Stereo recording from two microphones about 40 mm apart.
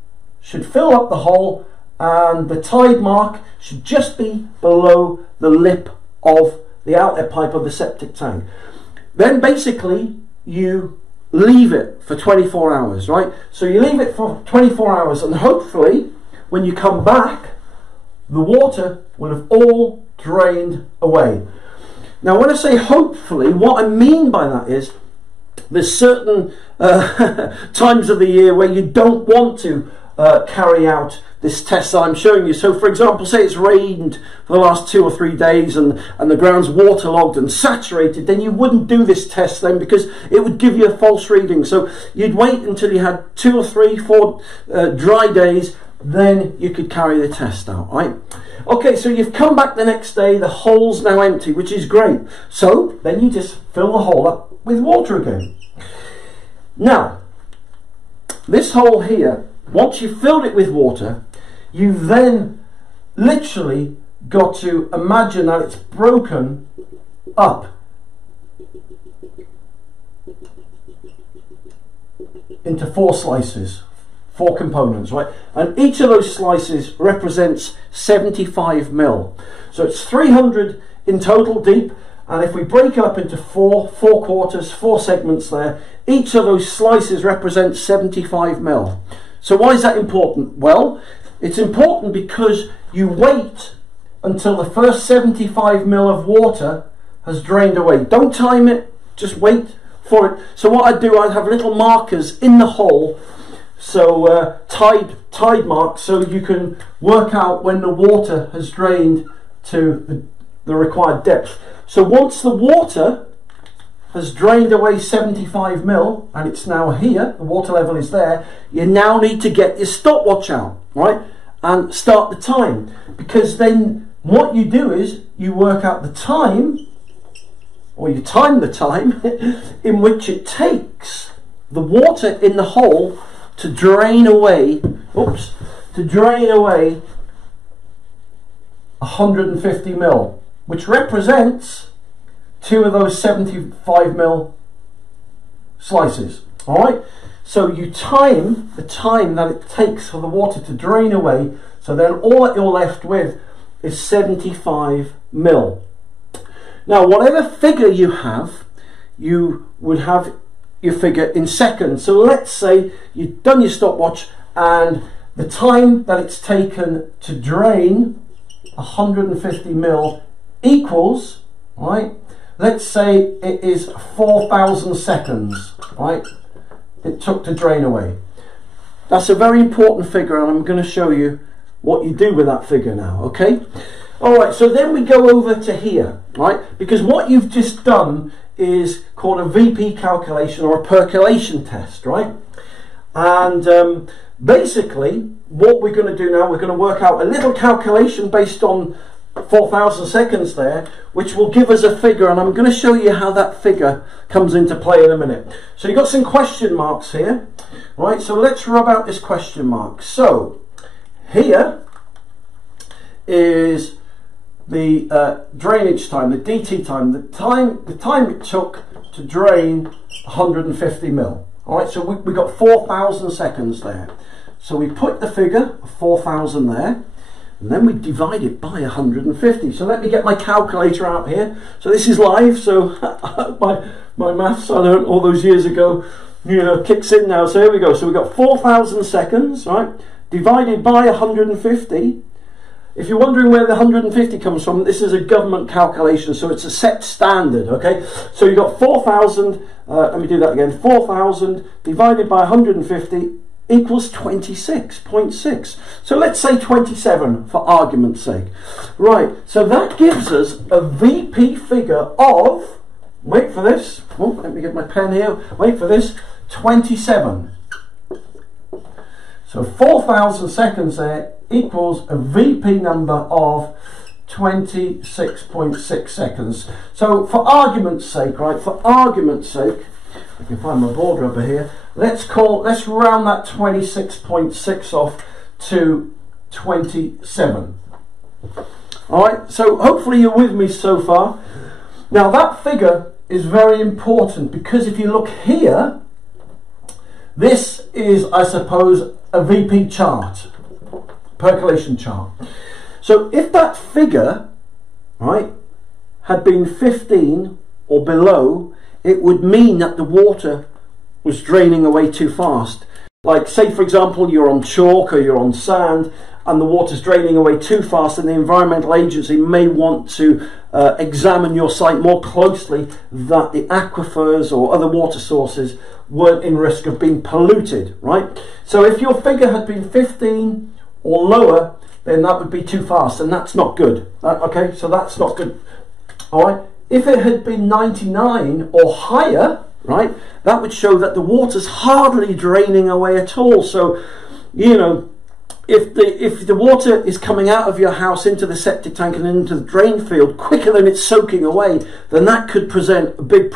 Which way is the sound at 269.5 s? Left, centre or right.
Centre.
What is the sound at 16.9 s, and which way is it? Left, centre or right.
Speech, centre.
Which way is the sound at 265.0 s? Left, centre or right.
Right.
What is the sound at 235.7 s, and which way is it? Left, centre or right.
A man's voice, centre.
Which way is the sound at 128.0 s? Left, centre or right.
Centre.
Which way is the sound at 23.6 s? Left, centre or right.
Centre.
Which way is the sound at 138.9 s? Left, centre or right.
Centre.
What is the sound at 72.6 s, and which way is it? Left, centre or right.
Speech, centre.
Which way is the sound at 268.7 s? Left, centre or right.
Centre.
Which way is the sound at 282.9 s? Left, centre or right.
Centre.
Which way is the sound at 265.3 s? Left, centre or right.
Centre.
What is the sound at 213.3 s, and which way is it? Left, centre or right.
Speech, centre.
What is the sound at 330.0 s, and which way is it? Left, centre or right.
Speech, centre.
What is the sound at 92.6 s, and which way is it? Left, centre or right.
Speech, centre.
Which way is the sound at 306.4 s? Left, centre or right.
Centre.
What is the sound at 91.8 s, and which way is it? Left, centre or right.
Speech, right.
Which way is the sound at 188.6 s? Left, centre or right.
Centre.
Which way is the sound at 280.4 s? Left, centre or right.
Centre.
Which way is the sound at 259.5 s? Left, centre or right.
Centre.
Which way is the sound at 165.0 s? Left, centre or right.
Centre.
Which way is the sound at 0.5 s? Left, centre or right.
Centre.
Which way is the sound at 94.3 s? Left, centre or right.
Centre.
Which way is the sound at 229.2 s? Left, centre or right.
Centre.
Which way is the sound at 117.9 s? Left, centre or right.
Centre.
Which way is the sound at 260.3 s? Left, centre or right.
Centre.